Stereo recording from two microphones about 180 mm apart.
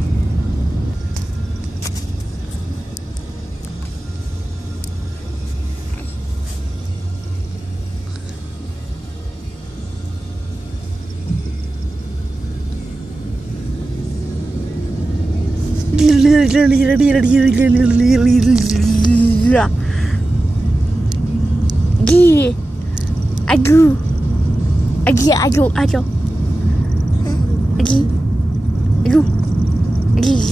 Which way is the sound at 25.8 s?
Centre (ahead or behind).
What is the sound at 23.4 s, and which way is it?
A woman's voice, 5° left (ahead or behind).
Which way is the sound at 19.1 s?
10° left (ahead or behind).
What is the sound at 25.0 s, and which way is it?
A woman's voice, 15° left (ahead or behind).